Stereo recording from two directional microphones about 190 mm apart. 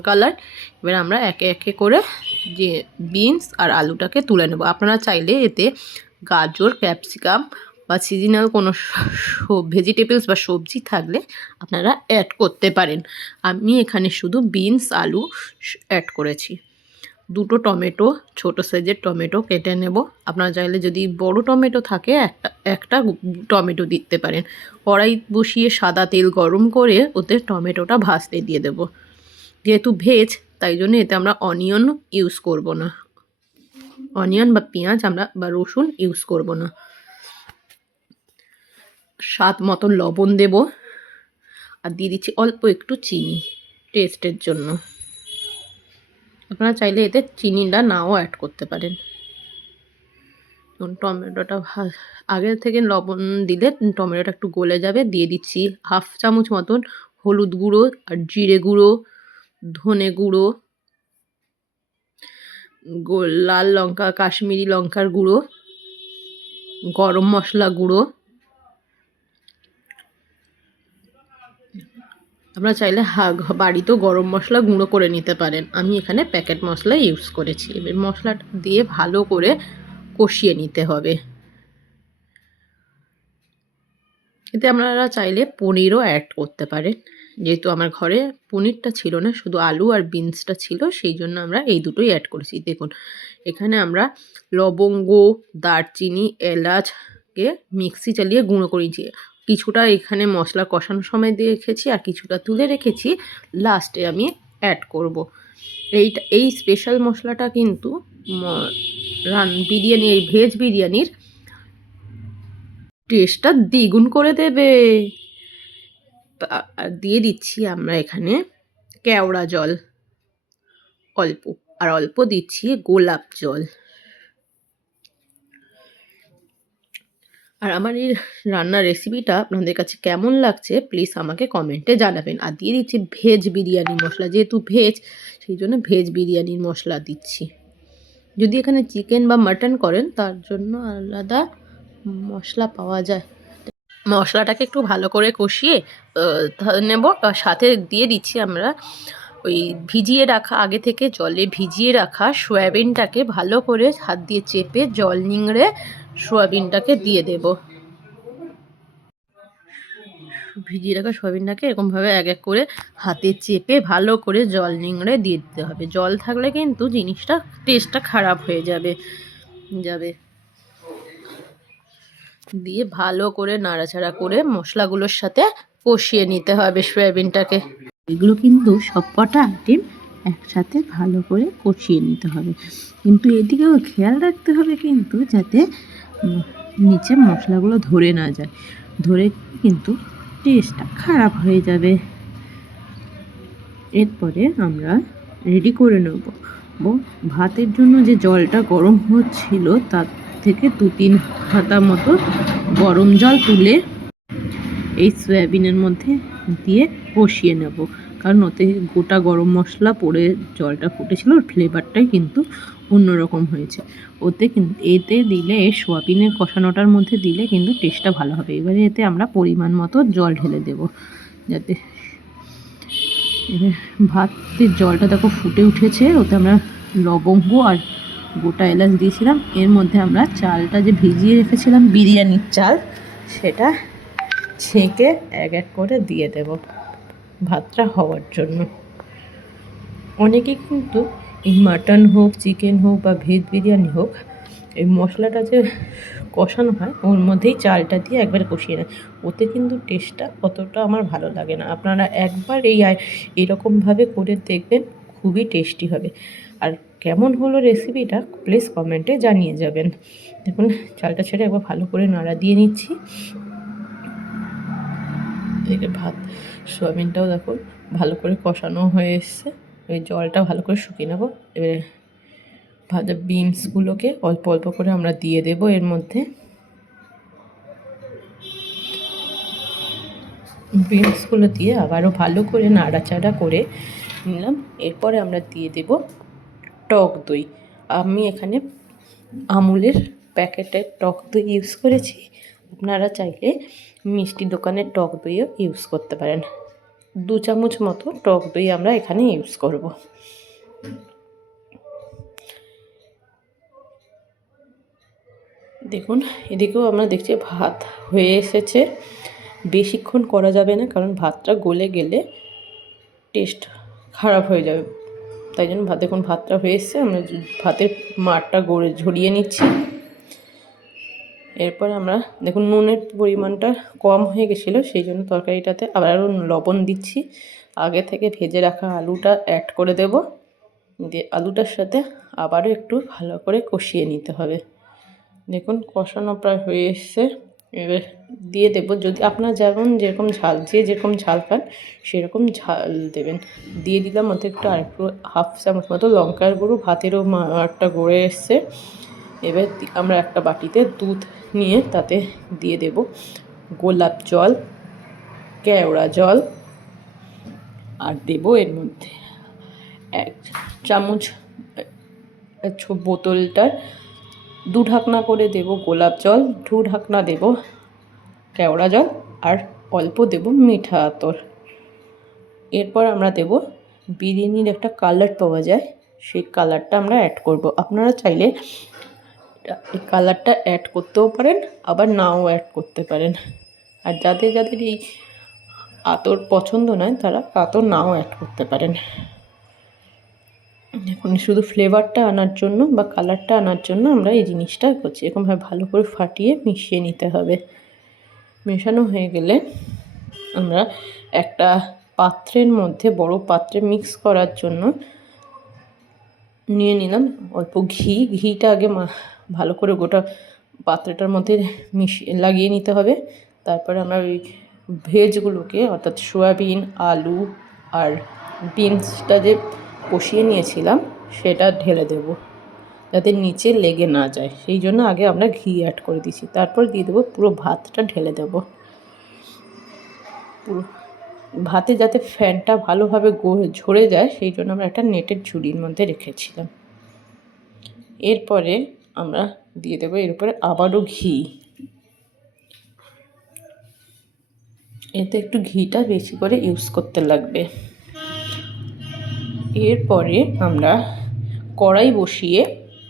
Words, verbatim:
Colour. এবার আমরা একে একে করে যে বিনস আর আলুটাকে তুলে নেব। আপনারা চাইলে এতে গাজর, ক্যাপসিকাম বা সিজনাল কোনো ভেজিটেবলস বা সবজি থাকলে আপনারা অ্যাড করতে পারেন। আমি এখানে শুধু বিনস আলু অ্যাড করেছি। দুটো টমেটো, ছোট সাইজের টমেটো কেটে নেব। আপনারা চাইলে যদি বড় টমেটো থাকে একটা একটা টমেটো দিতে পারেন। কড়াই বসিয়ে সাদা তেল গরম করে ওতে টমেটোটা ভাজতে দিয়ে দেব। যেহেতু ভেজ তাই জন্য এতে আমরা অনিয়ন ইউজ করব না, অনিয়ন বা পেঁয়াজ আমরা বা রসুন ইউজ করব না। স্বাদ মতন লবণ দেব আর দিয়ে দিচ্ছি অল্প একটু চিনি টেস্টের জন্য। আপনারা চাইলে এতে চিনিটা নাও অ্যাড করতে পারেন। টমেটোটা আগে থেকে লবণ দিলে টমেটোটা একটু গলে যাবে। দিয়ে দিচ্ছি হাফ চামচ মতন হলুদ গুঁড়ো আর জিরে গুঁড়ো, ধনে গুঁড়ো, লাল লঙ্কা, কাশ্মীরি লঙ্কার গুঁড়ো, গরম মশলা গুঁড়ো। আপনারা চাইলে বাড়িতেও গরম মশলা গুঁড়ো করে নিতে পারেন। আমি এখানে প্যাকেট মশলা ইউজ করেছি। এবার মশলাটা দিয়ে ভালো করে কষিয়ে নিতে হবে। এতে আপনারা চাইলে পনিরও অ্যাড করতে পারেন। যেহেতু আমার ঘরে পনিরটা ছিল না, শুধু আলু আর বিনসটা ছিল, সেই জন্য আমরা এই দুটোই অ্যাড করেছি। দেখুন এখানে আমরা লবঙ্গ, দারচিনি, এলাচকে মিক্সি চালিয়ে গুঁড়ো করেছি। কিছুটা এখানে মশলা কষানোর সময় দিয়ে রেখেছি আর কিছুটা তুলে রেখেছি, লাস্টে আমি অ্যাড করব। এইটা এই স্পেশাল মশলাটা কিন্তু রান বিরিয়ানি, এই ভেজ বিরিয়ানির টেস্টটা দ্বিগুণ করে দেবে। দিয়ে দিচ্ছি আমরা এখানে কেওড়া জল অল্প, আর অল্প দিচ্ছি গোলাপ জল। আর আমার এই রান্নার রেসিপিটা আপনাদের কাছে কেমন লাগছে প্লিজ আমাকে কমেন্টে জানাবেন। আর দিয়ে দিচ্ছি ভেজ বিরিয়ানি মশলা, যেহেতু ভেজ সেই জন্য ভেজ বিরিয়ানির মশলা দিচ্ছি। যদি এখানে চিকেন বা মাটন করেন তার জন্য আলাদা মশলা পাওয়া যায়। মশলাটাকে একটু ভালো করে কষিয়ে নেব। সাথে দিয়ে দিচ্ছি আমরা ওই ভিজিয়ে রাখা, আগে থেকে জলে ভিজিয়ে রাখা সয়াবিনটাকে ভালো করে হাত দিয়ে চেপে জল নিংড়ে সয়াবিনটাকে দিয়ে দেব। ভিজিয়ে রাখা সয়াবিনটাকে এরকমভাবে এক এক করে হাতে চেপে ভালো করে জল নিংড়ে দিয়ে দিতে হবে। জল থাকলে কিন্তু জিনিসটা টেস্টটা খারাপ হয়ে যাবে যাবে দিয়ে ভালো করে নাড়াচাড়া করে মশলাগুলোর সাথে কষিয়ে নিতে হবে সয়াবিনটাকে। এগুলো কিন্তু সব কটা আইটেম একসাথে ভালো করে কষিয়ে নিতে হবে, কিন্তু এদিকেও খেয়াল রাখতে হবে কিন্তু যাতে নিচে মশলাগুলো ধরে না যায়, ধরে কিন্তু টেস্টটা খারাপ হয়ে যাবে। এরপরে আমরা রেডি করে নেব ভাতের জন্য যে জলটা গরম হচ্ছিল তার থেকে দু তিন হাতা মতো গরম জল তুলে এই সয়াবিনের মধ্যে দিয়ে কষিয়ে নেব, কারণ ওতে গোটা গরম মশলা পড়ে জলটা ফুটেছিল, ওর ফ্লেভারটাই কিন্তু অন্যরকম হয়েছে। ওতে কিন্তু এতে দিলে সয়াবিনের কষানোটার মধ্যে দিলে কিন্তু টেস্টটা ভালো হবে। এবারে এতে আমরা পরিমাণ মতো জল ঢেলে দেব, যাতে এবার ভাতের জলটা দেখো ফুটে উঠেছে। ওতে আমরা লবঙ্গ আর গোটা এলাচ দিয়েছিলাম। এর মধ্যে আমরা চালটা যে ভিজিয়ে রেখেছিলাম বিরিয়ানির চাল, সেটা ছেঁকে এক এক করে দিয়ে দেব ভাতটা হওয়ার জন্য। অনেকে কিন্তু এই মাটন হোক, চিকেন হোক বা ভেজ বিরিয়ানি হোক, এই মশলাটা যে কষানো হয় ওর মধ্যেই চালটা দিয়ে একবার কষিয়ে নেয়, ওতে কিন্তু টেস্টটা অতটা আমার ভালো লাগে না। আপনারা একবার এই এরকমভাবে করে দেখবেন, খুবই টেস্টি হবে। আর কেমন হলো রেসিপিটা প্লিজ কমেন্টে জানিয়ে যাবেন। দেখুন চালটা ছেড়ে একবার ভালো করে নাড়া দিয়ে নিচ্ছি। এদিকে ভাত সোয়াবিনটাও দেখুন ভালো করে কষানো হয়ে এসছে, ওই জলটা ভালো করে শুকিয়ে নেবো। এবারে ভাজা বিনসগুলোকে অল্প অল্প করে আমরা দিয়ে দেবো এর মধ্যে। বিনসগুলো দিয়ে আবারও ভালো করে নাড়াচাড়া করে নিলাম। এরপরে আমরা দিয়ে দেব টক দই। আমি এখানে আমুলের প্যাকেটের টক দই ইউজ করেছি, আপনারা চাইলে মিষ্টি দোকানের টক দইও ইউজ করতে পারেন। দু চামচ মতো টক দই আমরা এখানে ইউজ করব। দেখুন এদিকেও আমরা দেখছি ভাত হয়ে এসেছে। বেশিক্ষণ করা যাবে না, কারণ ভাতটা গলে গেলে টেস্ট খারাপ হয়ে যাবে, তাই জন্য ভাত দেখুন ভাতটা হয়ে এসছে। আমরা ভাতের মাড়টা গড়ে ঝরিয়ে নিচ্ছি। এরপর আমরা দেখুন নুনের পরিমাণটা কম হয়ে গেছিলো, সেই জন্য তরকারিটাতে আবার আরও লবণ দিচ্ছি। আগে থেকে ভেজে রাখা আলুটা অ্যাড করে দেব, দিয়ে আলুটার সাথে আবারও একটু ভালো করে কষিয়ে নিতে হবে। দেখুন কষানো প্রায় হয়ে এসছে। এবার দিয়ে দেব, যদি আপনার যেমন যেরকম ঝাল যে যেরকম ঝাল খান সেরকম ঝাল দেবেন। দিয়ে দিলাম ওতে একটু আর একটু হাফ চামচ মতো লঙ্কার গুঁড়ো। ভাতেরও মাড়টা গড়ে এসছে। এবার আমরা একটা বাটিতে দুধ নিয়ে তাতে দিয়ে দেব গোলাপ জল, কেওড়া জল, আর দেব এর মধ্যে এক চামচ বোতলটার দু ঢাকনা করে দেব গোলাপ জল, দু ঢাকনা দেব কেওড়া জল, আর অল্প দেব মিঠা আতর। এরপর আমরা দেব বিরিয়ানির একটা কালার পাওয়া যায়, সেই কালারটা আমরা অ্যাড করব। আপনারা চাইলে এই কালারটা অ্যাড করতেও পারেন, আবার নাও অ্যাড করতে পারেন। আর যাদের যাদের এই আতর পছন্দ নয় তারা আতর নাও অ্যাড করতে পারেন। এখন শুধু ফ্লেভারটা আনার জন্য বা কালারটা আনার জন্য আমরা এই জিনিসটা করছি। এরকমভাবে ভালো করে ফাটিয়ে মিশিয়ে নিতে হবে। মেশানো হয়ে গেলে আমরা একটা পাত্রের মধ্যে, বড় পাত্রে মিক্স করার জন্য নিয়ে নিলাম অল্প ঘি। ঘিটা আগে ভালো করে গোটা পাত্রটার মধ্যে মিশিয়ে লাগিয়ে নিতে হবে। তারপরে আমরা ওই ভেজগুলোকে অর্থাৎ সয়াবিন, আলু আর বিনসটা যে কষিয়ে নিয়েছিলাম সেটা ঢেলে দেব, যাতে নিচে লেগে না যায়, সেই জন্য আগে আমরা ঘি অ্যাড করে দিচ্ছি। তারপর দিয়ে দেবো পুরো ভাতটা ঢেলে দেব। পুরো ভাতে যাতে ফ্যানটা ভালোভাবে ঝরে যায় সেই জন্য আমরা একটা নেটের ঝুড়ির মধ্যে রেখেছিলাম। এরপরে আমরা দিয়ে দেবো এর উপরে আবারও ঘি। এতে একটু ঘিটা বেশি করে ইউজ করতে লাগবে। এরপরে আমরা কড়াই বসিয়ে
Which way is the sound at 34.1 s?
10° right (ahead or behind).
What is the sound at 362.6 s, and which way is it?
Speech, 20° right (ahead or behind).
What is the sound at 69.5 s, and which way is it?
Chewing, 10° right (ahead or behind).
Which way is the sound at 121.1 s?
10° right (ahead or behind).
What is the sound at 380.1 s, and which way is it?
Speech, 20° right (ahead or behind).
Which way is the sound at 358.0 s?
20° right (ahead or behind).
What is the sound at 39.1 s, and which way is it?
Speech, 10° right (ahead or behind).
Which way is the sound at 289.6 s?
15° right (ahead or behind).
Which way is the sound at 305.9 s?
20° right (ahead or behind).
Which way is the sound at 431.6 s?
20° right (ahead or behind).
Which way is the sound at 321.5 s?
20° right (ahead or behind).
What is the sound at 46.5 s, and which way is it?
Speech, 15° right (ahead or behind).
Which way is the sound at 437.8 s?
30° right (ahead or behind).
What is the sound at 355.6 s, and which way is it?
A woman's voice, 20° right (ahead or behind).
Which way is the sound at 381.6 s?
25° right (ahead or behind).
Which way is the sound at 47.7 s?
15° right (ahead or behind).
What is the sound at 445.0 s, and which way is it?
A woman's voice, 25° right (ahead or behind).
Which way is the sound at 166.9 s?
10° right (ahead or behind).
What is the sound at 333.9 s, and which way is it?
A woman's voice, 15° right (ahead or behind).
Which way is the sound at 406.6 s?
20° right (ahead or behind).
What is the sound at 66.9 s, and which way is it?
Speech, 10° right (ahead or behind).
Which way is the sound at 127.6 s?
10° right (ahead or behind).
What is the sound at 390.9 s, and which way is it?
Speech, 25° right (ahead or behind).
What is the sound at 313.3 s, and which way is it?
Speech, 25° right (ahead or behind).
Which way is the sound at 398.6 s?
20° right (ahead or behind).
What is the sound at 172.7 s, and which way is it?
Speech, 15° right (ahead or behind).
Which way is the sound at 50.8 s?
10° right (ahead or behind).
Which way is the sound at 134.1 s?
15° right (ahead or behind).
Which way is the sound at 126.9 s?
15° right (ahead or behind).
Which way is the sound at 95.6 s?
10° right (ahead or behind).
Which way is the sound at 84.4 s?
15° right (ahead or behind).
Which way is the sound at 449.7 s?
25° right (ahead or behind).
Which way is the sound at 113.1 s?
10° right (ahead or behind).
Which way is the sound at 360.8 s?
15° right (ahead or behind).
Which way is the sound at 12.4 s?
5° right (ahead or behind).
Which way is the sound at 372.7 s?
25° right (ahead or behind).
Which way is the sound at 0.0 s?
15° right (ahead or behind).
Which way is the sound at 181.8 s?
5° right (ahead or behind).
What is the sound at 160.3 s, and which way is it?
Speech, 10° right (ahead or behind).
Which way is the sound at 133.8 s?
Centre (ahead or behind).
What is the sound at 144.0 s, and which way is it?
Speech, 10° right (ahead or behind).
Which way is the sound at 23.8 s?
10° right (ahead or behind).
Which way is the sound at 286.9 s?
15° right (ahead or behind).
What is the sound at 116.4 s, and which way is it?
Speech, 10° right (ahead or behind).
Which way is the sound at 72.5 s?
15° right (ahead or behind).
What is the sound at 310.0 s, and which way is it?
Speech, 20° right (ahead or behind).